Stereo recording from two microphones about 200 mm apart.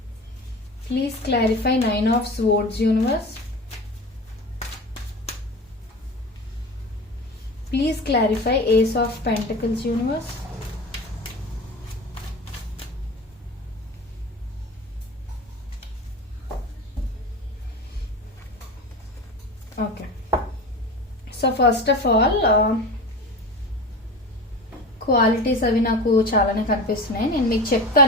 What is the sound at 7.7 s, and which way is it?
Speech, 55° left (ahead or behind).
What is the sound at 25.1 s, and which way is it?
A woman's voice, 50° left (ahead or behind).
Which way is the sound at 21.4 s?
55° left (ahead or behind).